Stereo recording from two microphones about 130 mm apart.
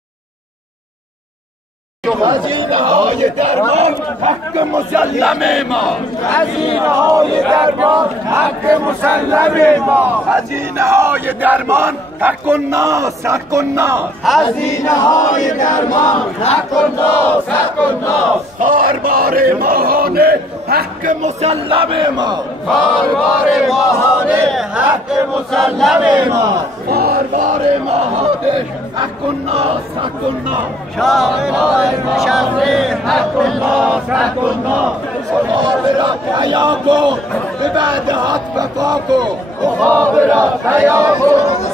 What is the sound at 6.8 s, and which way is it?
Crowd, 20° right (ahead or behind).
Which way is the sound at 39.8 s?
10° left (ahead or behind).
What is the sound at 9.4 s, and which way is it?
Battle cry, 10° left (ahead or behind).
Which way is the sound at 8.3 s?
20° right (ahead or behind).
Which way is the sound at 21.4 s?
45° right (ahead or behind).